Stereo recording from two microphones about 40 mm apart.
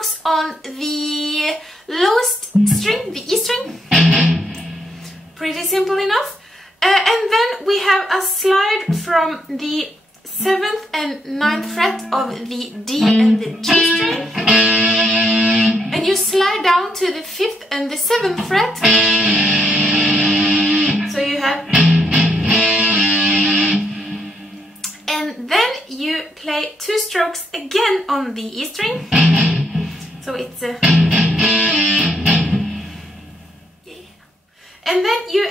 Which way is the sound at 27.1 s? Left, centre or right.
Centre.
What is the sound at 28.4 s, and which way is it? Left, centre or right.
Speech, centre.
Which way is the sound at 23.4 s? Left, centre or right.
Centre.